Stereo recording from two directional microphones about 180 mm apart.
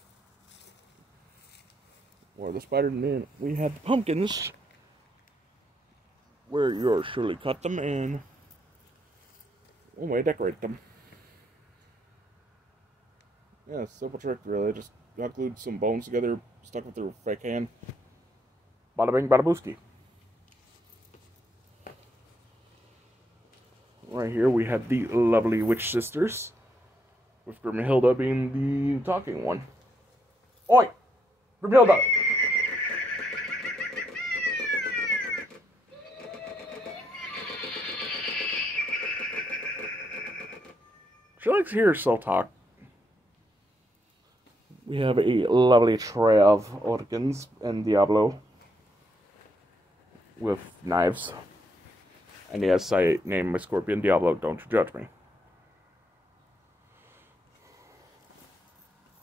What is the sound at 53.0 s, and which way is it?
Speech, 15° right (ahead or behind).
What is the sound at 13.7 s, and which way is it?
Speech, 45° right (ahead or behind).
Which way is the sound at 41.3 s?
10° right (ahead or behind).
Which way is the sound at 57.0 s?
15° right (ahead or behind).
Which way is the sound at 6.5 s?
25° right (ahead or behind).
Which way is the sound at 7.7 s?
40° right (ahead or behind).